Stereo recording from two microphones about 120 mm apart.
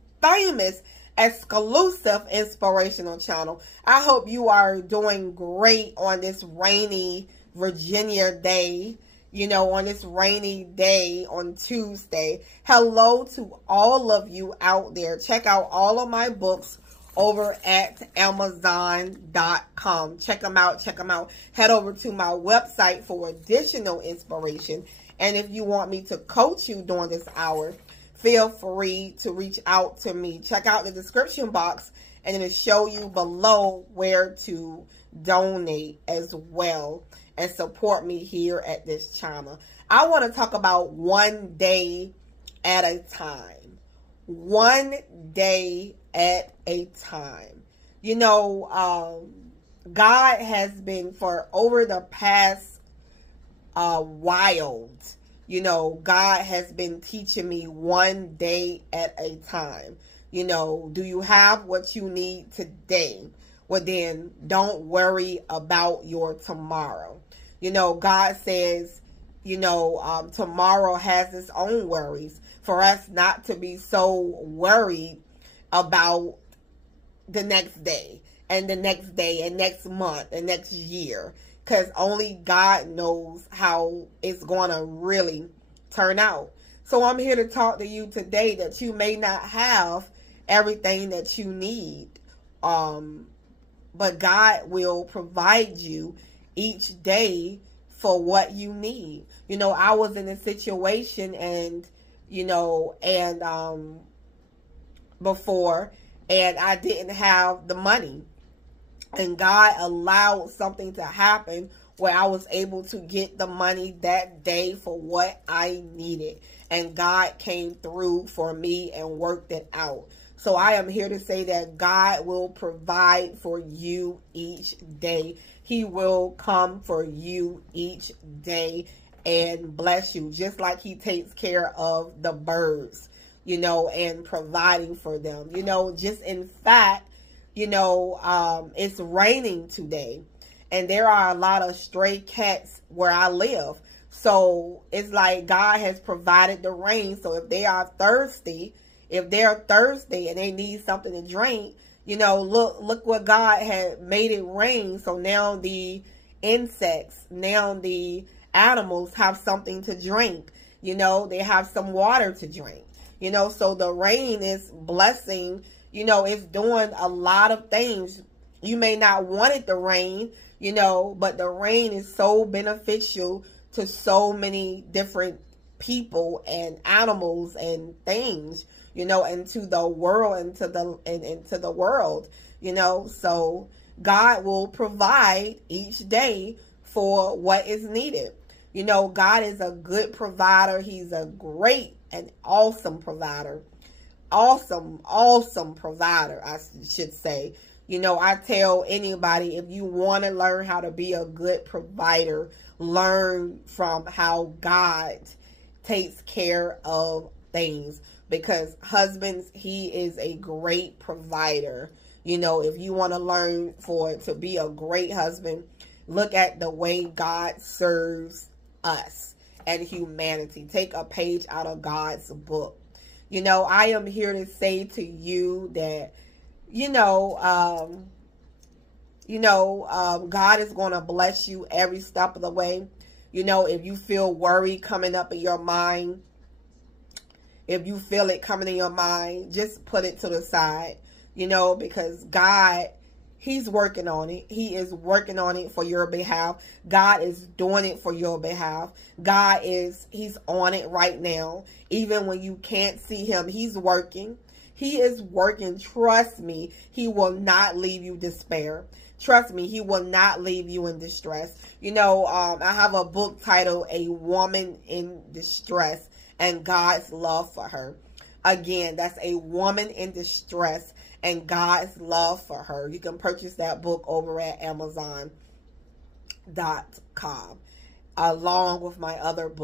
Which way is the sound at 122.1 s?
20° right (ahead or behind).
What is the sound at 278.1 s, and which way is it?
Speech, 20° right (ahead or behind).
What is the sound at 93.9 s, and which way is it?
A man's voice, 20° right (ahead or behind).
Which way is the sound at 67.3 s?
15° right (ahead or behind).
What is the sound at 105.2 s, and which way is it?
A woman's voice, 20° right (ahead or behind).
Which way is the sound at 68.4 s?
15° right (ahead or behind).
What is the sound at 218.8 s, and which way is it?
A woman's voice, 20° right (ahead or behind).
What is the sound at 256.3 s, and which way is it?
Speech, 20° right (ahead or behind).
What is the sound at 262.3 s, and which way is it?
Speech, 55° right (ahead or behind).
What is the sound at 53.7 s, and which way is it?
Speech, 20° right (ahead or behind).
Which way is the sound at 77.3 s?
15° right (ahead or behind).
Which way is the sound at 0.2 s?
15° right (ahead or behind).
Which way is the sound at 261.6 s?
20° right (ahead or behind).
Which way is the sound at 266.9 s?
20° right (ahead or behind).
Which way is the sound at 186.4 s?
20° right (ahead or behind).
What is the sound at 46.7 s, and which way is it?
Speech, 15° right (ahead or behind).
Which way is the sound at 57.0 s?
20° right (ahead or behind).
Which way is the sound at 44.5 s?
15° right (ahead or behind).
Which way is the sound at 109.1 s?
20° right (ahead or behind).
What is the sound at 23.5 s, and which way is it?
A woman's voice, 20° right (ahead or behind).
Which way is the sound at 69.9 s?
20° right (ahead or behind).